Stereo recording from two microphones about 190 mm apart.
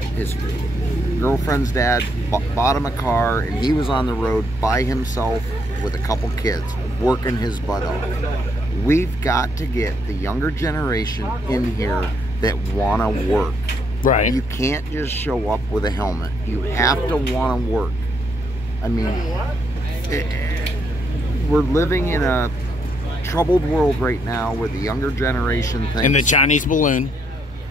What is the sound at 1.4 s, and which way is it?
Speech, 20° left (ahead or behind).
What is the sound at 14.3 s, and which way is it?
Speech, 15° left (ahead or behind).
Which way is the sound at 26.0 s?
40° left (ahead or behind).